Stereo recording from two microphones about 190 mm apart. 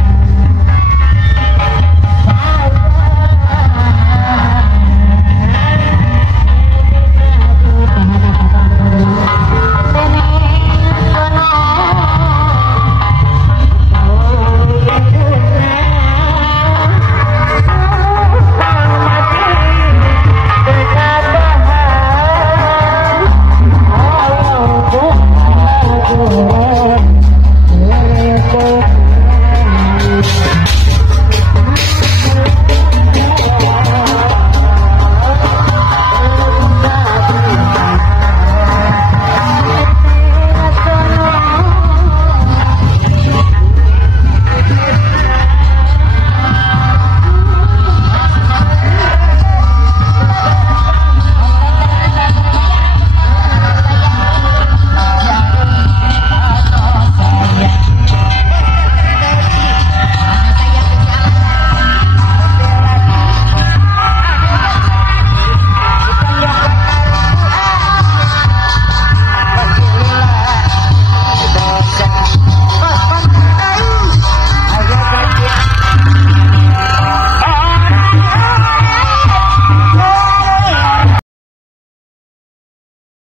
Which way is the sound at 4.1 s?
20° left (ahead or behind).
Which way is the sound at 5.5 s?
35° left (ahead or behind).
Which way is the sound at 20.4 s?
Centre (ahead or behind).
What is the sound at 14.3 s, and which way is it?
Music, 35° left (ahead or behind).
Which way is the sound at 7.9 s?
25° left (ahead or behind).